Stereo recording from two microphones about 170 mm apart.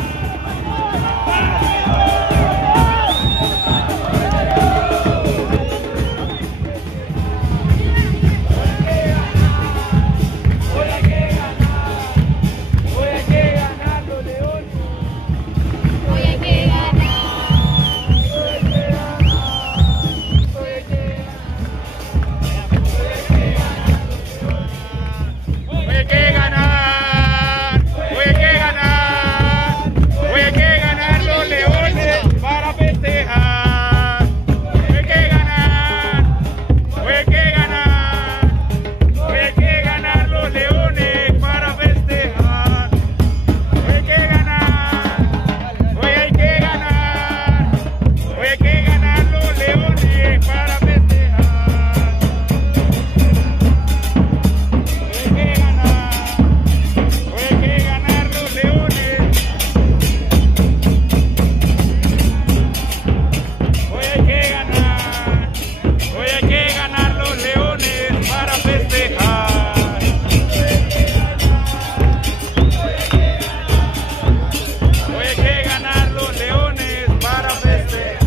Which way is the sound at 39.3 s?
15° right (ahead or behind).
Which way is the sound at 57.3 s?
15° right (ahead or behind).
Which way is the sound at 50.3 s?
10° right (ahead or behind).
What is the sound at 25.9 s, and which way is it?
Music, 10° right (ahead or behind).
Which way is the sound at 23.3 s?
35° right (ahead or behind).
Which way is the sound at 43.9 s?
20° right (ahead or behind).